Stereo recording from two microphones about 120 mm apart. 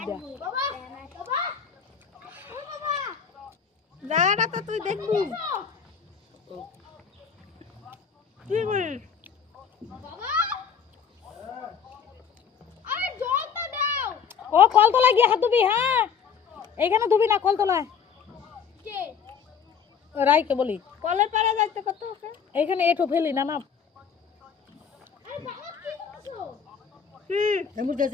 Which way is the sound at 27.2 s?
90° right.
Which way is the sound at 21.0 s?
80° right.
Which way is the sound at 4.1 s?
90° right.